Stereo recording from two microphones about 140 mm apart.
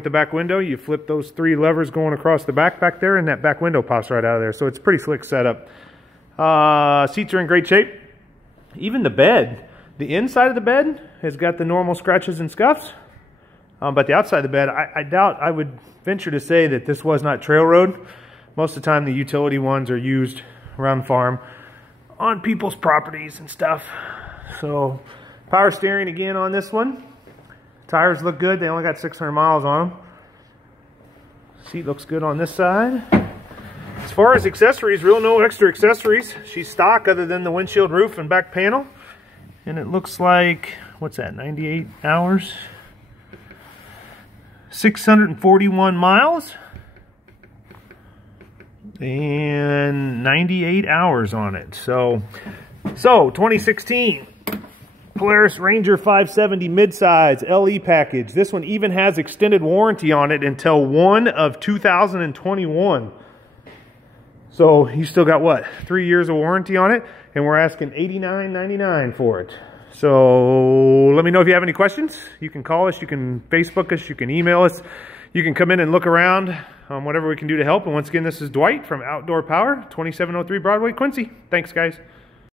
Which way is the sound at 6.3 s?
Centre (ahead or behind).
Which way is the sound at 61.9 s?
Centre (ahead or behind).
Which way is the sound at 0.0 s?
Centre (ahead or behind).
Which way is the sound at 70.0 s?
10° right (ahead or behind).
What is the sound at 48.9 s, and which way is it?
Speech, centre (ahead or behind).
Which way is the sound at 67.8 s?
30° left (ahead or behind).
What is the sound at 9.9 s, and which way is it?
A man's voice, centre (ahead or behind).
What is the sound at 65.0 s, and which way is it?
Speech, 10° right (ahead or behind).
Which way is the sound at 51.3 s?
10° right (ahead or behind).